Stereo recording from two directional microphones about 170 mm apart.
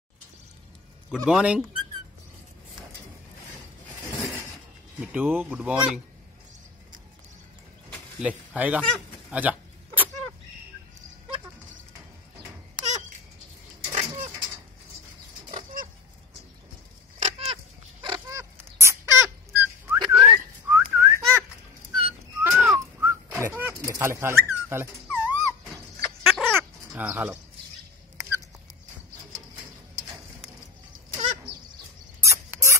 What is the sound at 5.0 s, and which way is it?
Speech, 10° right (ahead or behind).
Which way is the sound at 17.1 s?
40° right (ahead or behind).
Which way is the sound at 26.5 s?
10° right (ahead or behind).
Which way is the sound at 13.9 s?
40° right (ahead or behind).